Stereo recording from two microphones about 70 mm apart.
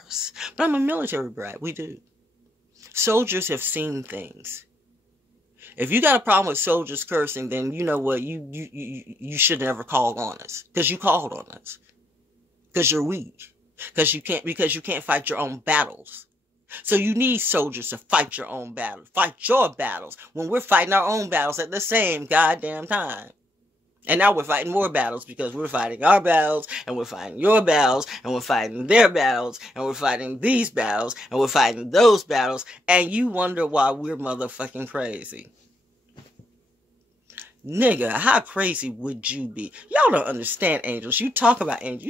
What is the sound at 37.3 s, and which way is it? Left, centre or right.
Chewing, right.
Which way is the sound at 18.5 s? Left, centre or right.
Right.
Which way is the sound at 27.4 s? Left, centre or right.
Right.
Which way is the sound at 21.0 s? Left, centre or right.
Right.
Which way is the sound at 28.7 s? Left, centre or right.
Centre.